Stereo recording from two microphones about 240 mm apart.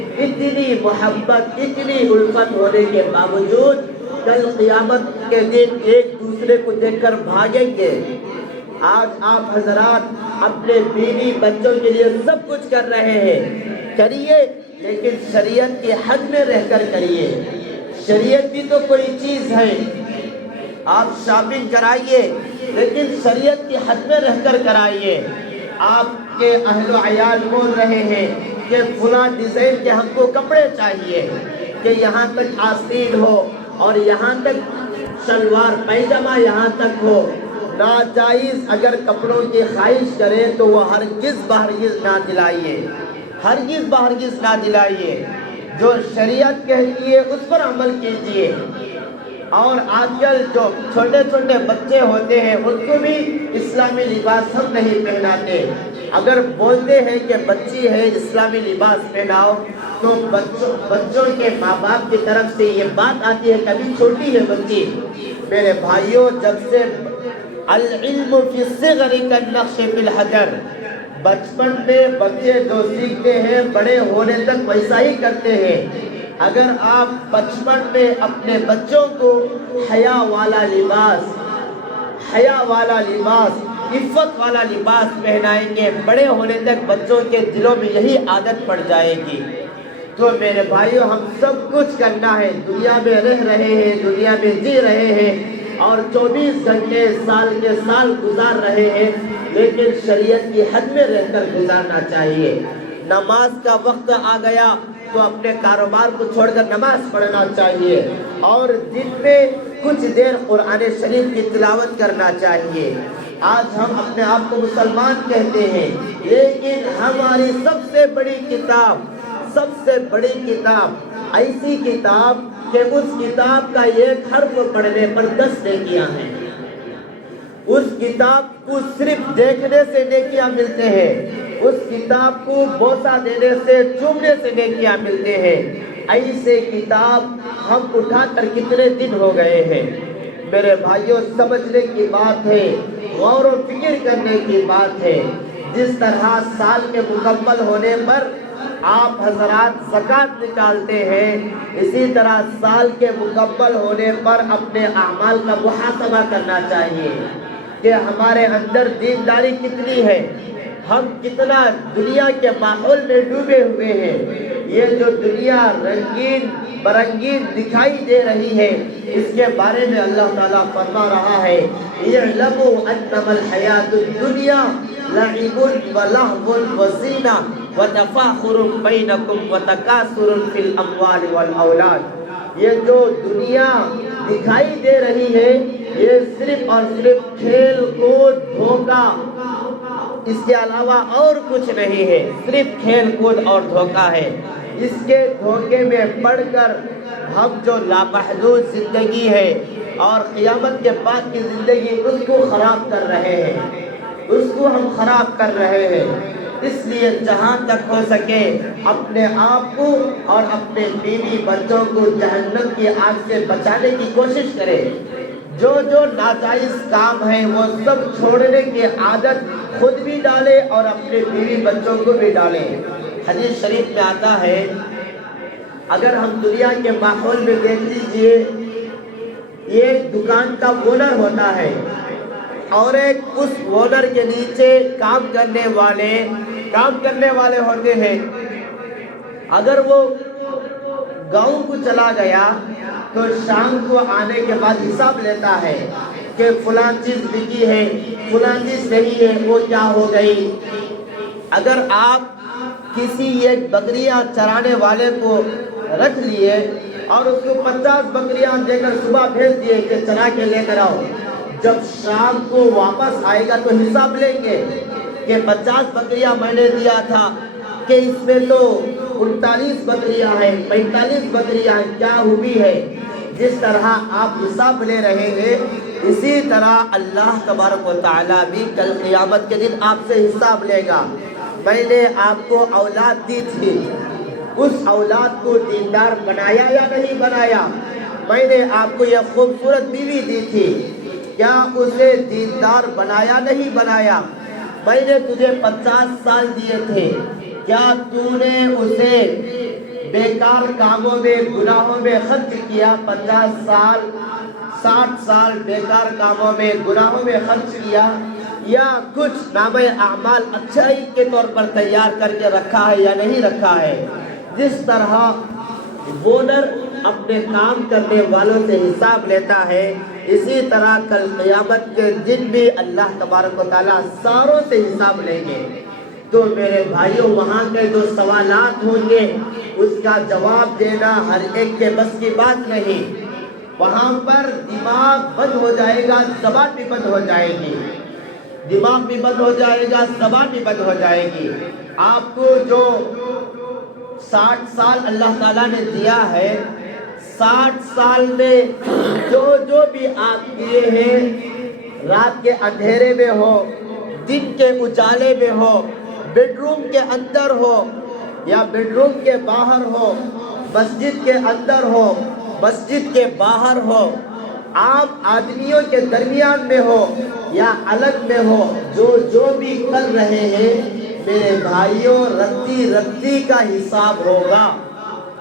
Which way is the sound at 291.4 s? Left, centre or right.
Left.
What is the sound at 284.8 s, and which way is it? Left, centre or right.
A man's voice, left.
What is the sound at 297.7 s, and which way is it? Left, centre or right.
A man's voice, left.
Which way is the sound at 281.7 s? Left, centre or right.
Left.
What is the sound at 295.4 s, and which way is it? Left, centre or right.
A man's voice, left.